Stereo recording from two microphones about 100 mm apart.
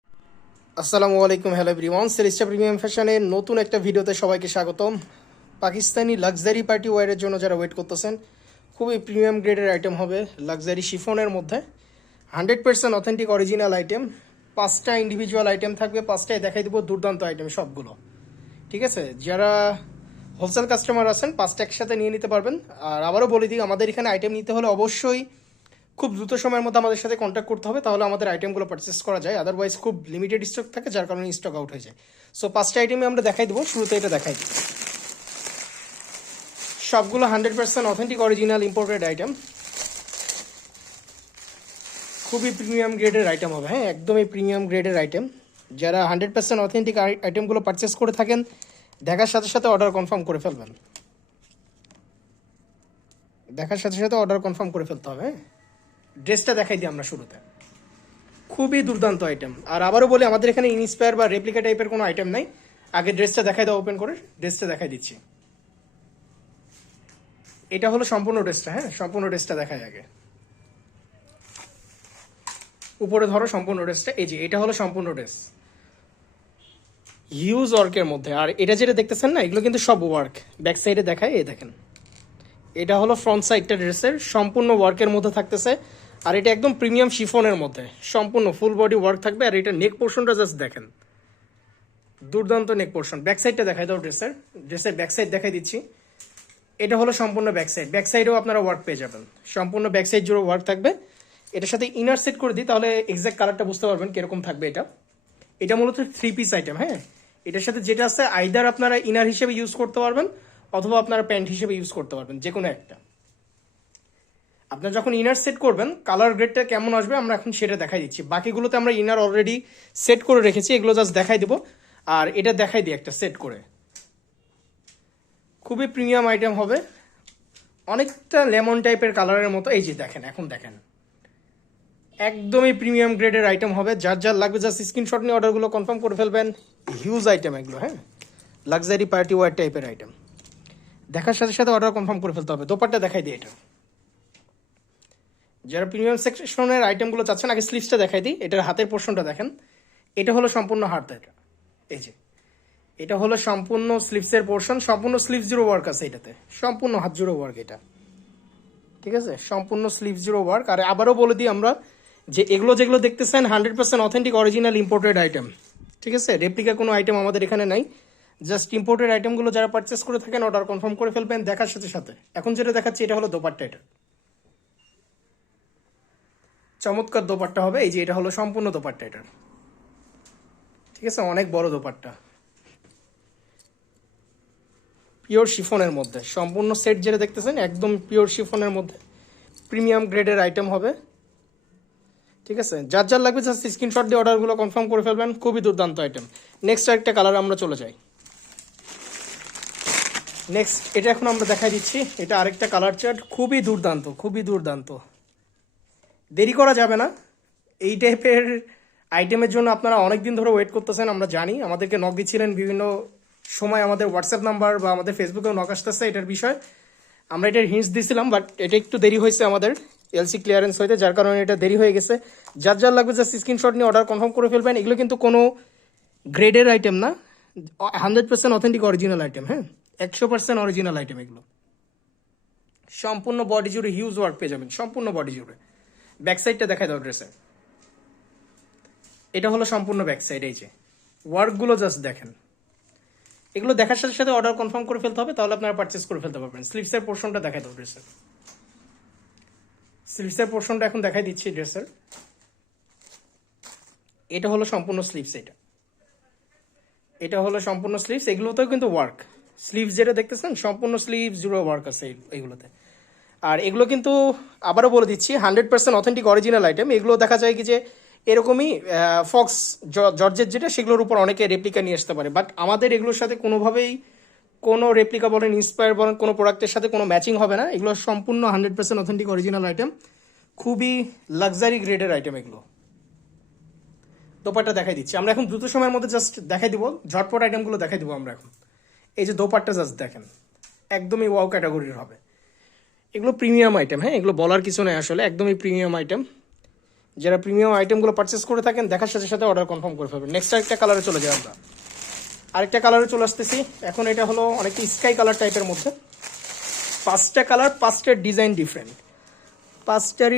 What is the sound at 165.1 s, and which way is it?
Speech, 35° left (ahead or behind).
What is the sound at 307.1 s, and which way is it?
Speech, 20° left (ahead or behind).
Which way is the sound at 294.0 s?
Centre (ahead or behind).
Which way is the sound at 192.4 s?
15° left (ahead or behind).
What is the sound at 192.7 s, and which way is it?
Speech, 15° left (ahead or behind).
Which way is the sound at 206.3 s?
25° left (ahead or behind).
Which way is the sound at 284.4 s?
25° left (ahead or behind).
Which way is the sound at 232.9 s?
25° left (ahead or behind).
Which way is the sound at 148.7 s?
15° left (ahead or behind).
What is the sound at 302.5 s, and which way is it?
Speech, 20° left (ahead or behind).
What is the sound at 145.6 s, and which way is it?
Speech, 15° left (ahead or behind).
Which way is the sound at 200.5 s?
20° left (ahead or behind).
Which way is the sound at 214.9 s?
25° left (ahead or behind).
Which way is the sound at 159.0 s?
15° left (ahead or behind).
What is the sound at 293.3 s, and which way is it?
Speech, 20° right (ahead or behind).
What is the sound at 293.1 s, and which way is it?
Speech, 5° left (ahead or behind).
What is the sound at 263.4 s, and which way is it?
A woman's voice, 20° left (ahead or behind).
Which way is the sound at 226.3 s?
15° left (ahead or behind).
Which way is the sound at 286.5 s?
25° left (ahead or behind).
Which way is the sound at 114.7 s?
20° left (ahead or behind).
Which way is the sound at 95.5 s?
20° left (ahead or behind).